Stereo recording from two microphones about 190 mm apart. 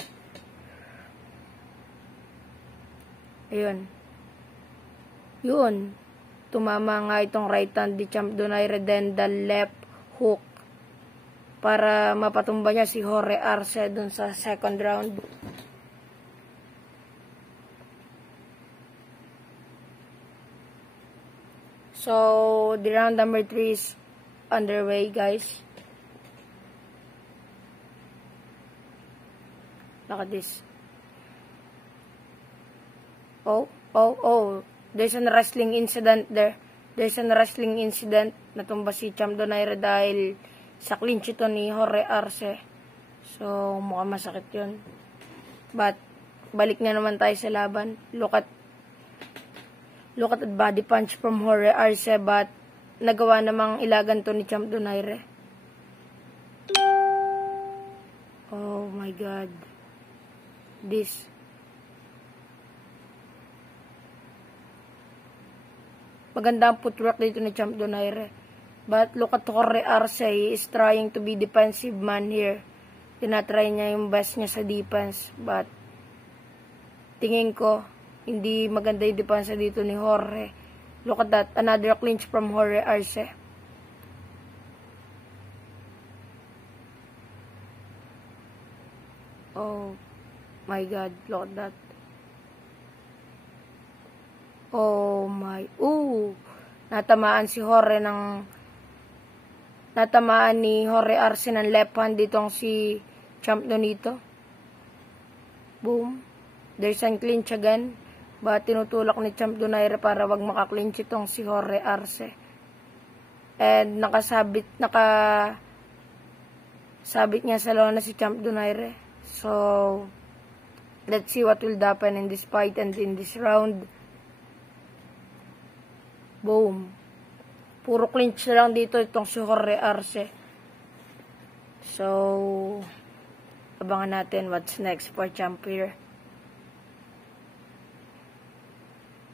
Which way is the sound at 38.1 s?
5° left (ahead or behind).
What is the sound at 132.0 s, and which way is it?
A woman's voice, 5° right (ahead or behind).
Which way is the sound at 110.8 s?
5° right (ahead or behind).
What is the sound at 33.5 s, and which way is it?
Speech, 10° right (ahead or behind).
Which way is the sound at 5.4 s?
10° right (ahead or behind).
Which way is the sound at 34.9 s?
Centre (ahead or behind).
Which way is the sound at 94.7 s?
10° right (ahead or behind).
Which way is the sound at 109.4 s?
10° left (ahead or behind).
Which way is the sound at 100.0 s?
Centre (ahead or behind).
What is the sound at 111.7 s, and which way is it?
A woman's voice, 5° left (ahead or behind).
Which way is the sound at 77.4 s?
5° left (ahead or behind).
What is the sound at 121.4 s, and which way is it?
A woman's voice, 5° left (ahead or behind).